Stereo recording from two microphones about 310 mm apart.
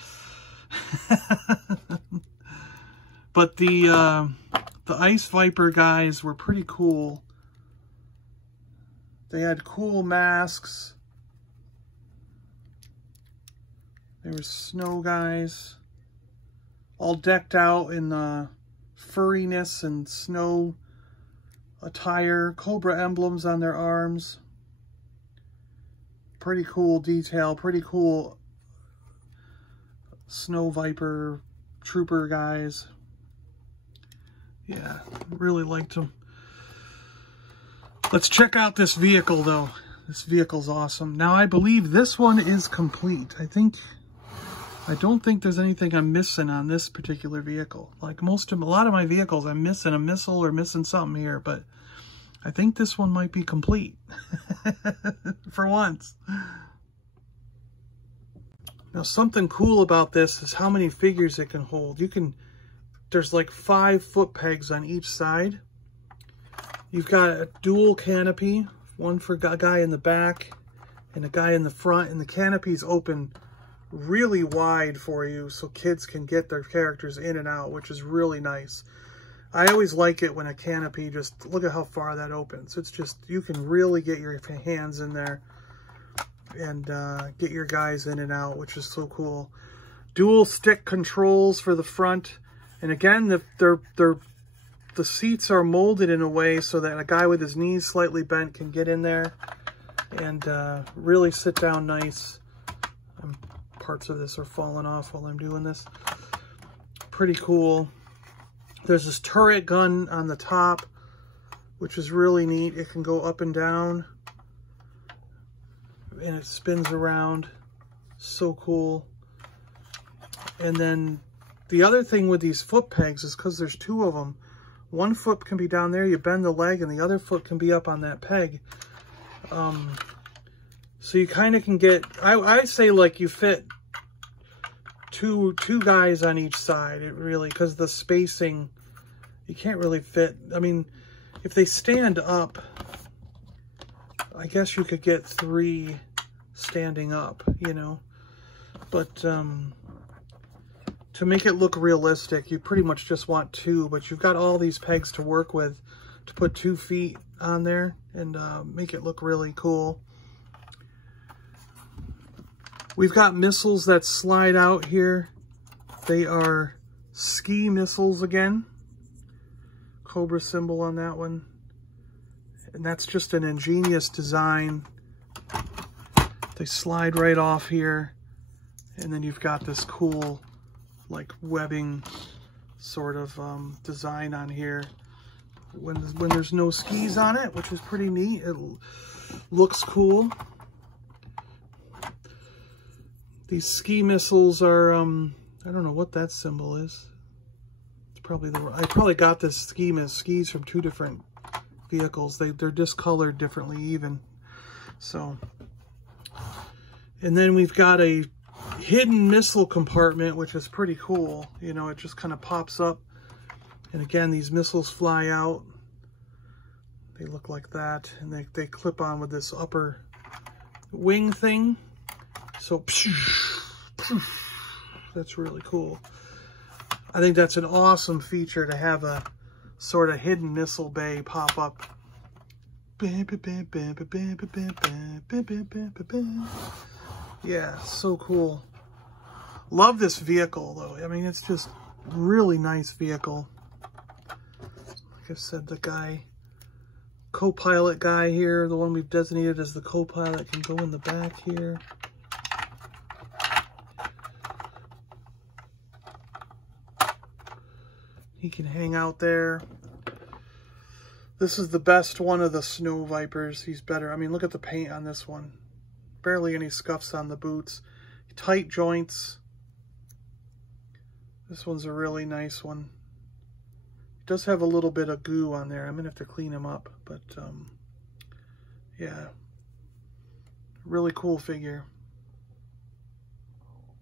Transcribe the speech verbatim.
But the uh, the Ice Viper guys were pretty cool. They had cool masks. There were snow guys, all decked out in uh, furriness and snow attire, cobra emblems on their arms. Pretty cool detail, pretty cool Snow Viper trooper guys. Yeah, really liked them. Let's check out this vehicle though. This vehicle's awesome. Now I believe this one is complete. I think, I don't think there's anything I'm missing on this particular vehicle. Like most of, a lot of my vehicles, I'm missing a missile or missing something here, but I think this one might be complete for once. Now something cool about this is how many figures it can hold. You can, there's like five foot pegs on each side. You've got a dual canopy, one for a guy in the back and a guy in the front, and the canopy's open really wide for you so kids can get their characters in and out, which is really nice. I always like it when a canopy, just look at how far that opens. It's just, you can really get your hands in there and uh, get your guys in and out, which is so cool. Dual stick controls for the front. And again, the, they're, they're, the seats are molded in a way so that a guy with his knees slightly bent can get in there and uh, really sit down nice. Um, parts of this are falling off while I'm doing this. Pretty cool. There's this turret gun on the top, which is really neat. It can go up and down, and it spins around. So cool. And then the other thing with these foot pegs is because there's two of them, one foot can be down there, you bend the leg, and the other foot can be up on that peg. Um, so you kind of can get, I, I say like you fit two two guys on each side, it really, because the spacing, you can't really fit. I mean, if they stand up, I guess you could get three standing up, you know. But um, to make it look realistic, you pretty much just want two, but you've got all these pegs to work with to put two feet on there and uh, make it look really cool. We've got missiles that slide out here. They are ski missiles again. Cobra symbol on that one. And that's just an ingenious design. They slide right off here. And then you've got this cool, like, webbing sort of um, design on here. When, when there's no skis on it, which is pretty neat. It looks cool. These ski missiles are, um, I don't know what that symbol is. It's probably the, I probably got this ski miss skis from two different vehicles. They, they're discolored differently even. So, and then we've got a hidden missile compartment, which is pretty cool. You know, it just kind of pops up. And again, these missiles fly out. They look like that. And they, they clip on with this upper wing thing. So, that's really cool. I think that's an awesome feature to have a sort of hidden missile bay pop up. Yeah, so cool. Love this vehicle, though. I mean, it's just really nice vehicle. Like I said, the guy, co-pilot guy here, the one we've designated as the co-pilot, can go in the back here. He can hang out there. This is the best one of the Snow Vipers. He's better. I mean, look at the paint on this one. Barely any scuffs on the boots. Tight joints. This one's a really nice one. It does have a little bit of goo on there. I'm going to have to clean him up. But, um, yeah. Really cool figure.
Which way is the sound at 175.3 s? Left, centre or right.
Centre.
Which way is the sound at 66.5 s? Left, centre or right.
Centre.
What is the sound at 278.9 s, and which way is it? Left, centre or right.
Speech, centre.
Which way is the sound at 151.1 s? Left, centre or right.
Centre.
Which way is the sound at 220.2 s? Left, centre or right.
Centre.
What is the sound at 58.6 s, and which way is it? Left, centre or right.
Speech, centre.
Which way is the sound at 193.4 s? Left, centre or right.
Left.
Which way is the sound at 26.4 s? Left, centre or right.
Centre.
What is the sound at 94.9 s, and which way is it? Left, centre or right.
Speech, centre.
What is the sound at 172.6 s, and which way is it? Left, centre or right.
Speech, centre.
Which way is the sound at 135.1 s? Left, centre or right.
Centre.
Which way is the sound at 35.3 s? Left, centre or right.
Centre.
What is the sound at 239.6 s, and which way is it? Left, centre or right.
Speech, centre.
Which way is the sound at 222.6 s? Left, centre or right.
Left.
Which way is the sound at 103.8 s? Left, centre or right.
Centre.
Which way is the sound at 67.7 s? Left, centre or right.
Left.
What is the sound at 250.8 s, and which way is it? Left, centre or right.
Speech, centre.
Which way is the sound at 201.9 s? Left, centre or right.
Left.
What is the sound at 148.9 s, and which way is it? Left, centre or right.
Speech, centre.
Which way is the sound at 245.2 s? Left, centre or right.
Centre.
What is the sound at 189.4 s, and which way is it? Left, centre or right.
Speech, left.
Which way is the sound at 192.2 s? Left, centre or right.
Centre.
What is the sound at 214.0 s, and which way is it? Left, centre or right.
Speech, centre.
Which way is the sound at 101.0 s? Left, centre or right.
Centre.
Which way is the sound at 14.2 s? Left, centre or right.
Centre.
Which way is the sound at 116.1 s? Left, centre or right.
Centre.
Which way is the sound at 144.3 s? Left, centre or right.
Centre.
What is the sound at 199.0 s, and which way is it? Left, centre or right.
Speech, centre.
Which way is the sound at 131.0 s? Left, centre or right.
Centre.